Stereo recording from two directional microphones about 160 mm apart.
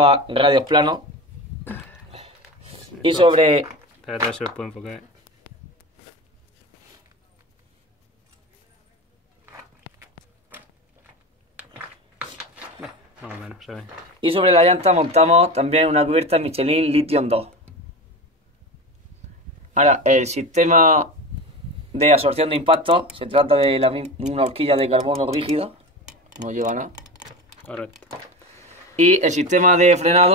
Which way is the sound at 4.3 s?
5° left (ahead or behind).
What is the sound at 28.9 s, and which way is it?
Speech, 45° right (ahead or behind).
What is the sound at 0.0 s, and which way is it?
Speech, 35° right (ahead or behind).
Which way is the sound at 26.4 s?
50° right (ahead or behind).